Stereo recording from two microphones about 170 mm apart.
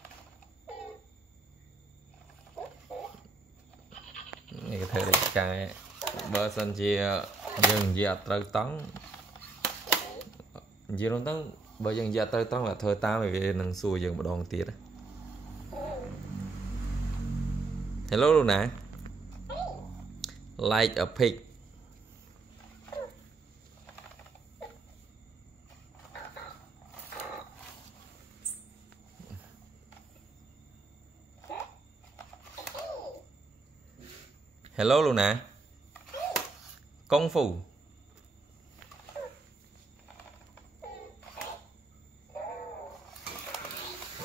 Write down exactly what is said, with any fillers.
này thời đại cái bờ sân chia dừng dạt tới tấn dì luôn tấn bờ dừng dạt tới tấn là thơ ta về nâng xuôi dừng một đòn tiệt. Hello luôn nè. Like a pig. Hello luôn nè. Công phu.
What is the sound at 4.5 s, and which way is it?
Dog, centre (ahead or behind).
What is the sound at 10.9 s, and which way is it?
Speech, 10° left (ahead or behind).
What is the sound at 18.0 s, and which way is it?
Speech, centre (ahead or behind).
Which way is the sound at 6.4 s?
Centre (ahead or behind).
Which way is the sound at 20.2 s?
Centre (ahead or behind).